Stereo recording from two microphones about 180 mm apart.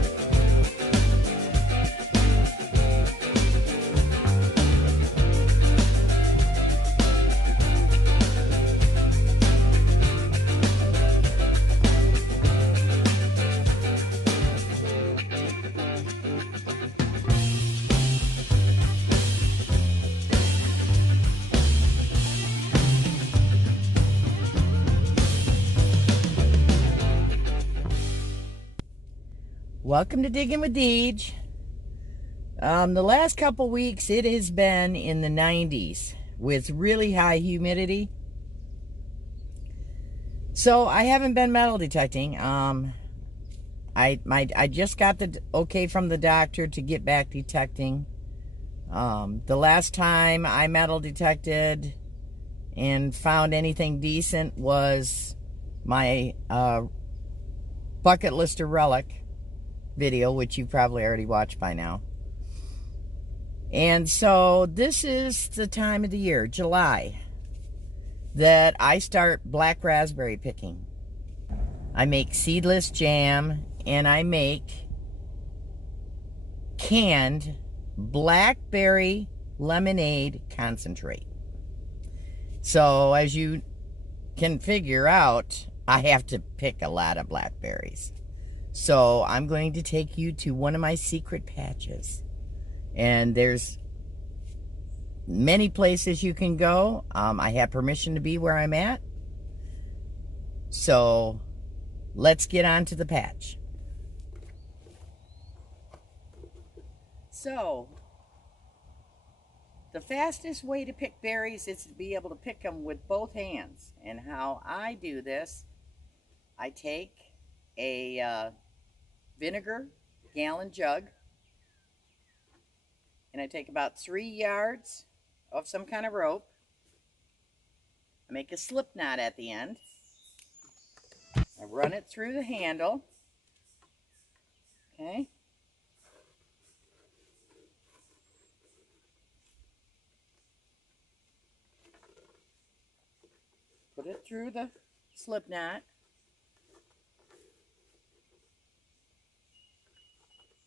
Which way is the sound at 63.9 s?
25° right (ahead or behind).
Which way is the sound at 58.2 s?
15° right (ahead or behind).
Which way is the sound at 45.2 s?
20° right (ahead or behind).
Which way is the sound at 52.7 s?
15° right (ahead or behind).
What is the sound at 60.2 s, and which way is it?
Speech, 15° right (ahead or behind).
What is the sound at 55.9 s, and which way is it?
Speech, 10° right (ahead or behind).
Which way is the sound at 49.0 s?
20° right (ahead or behind).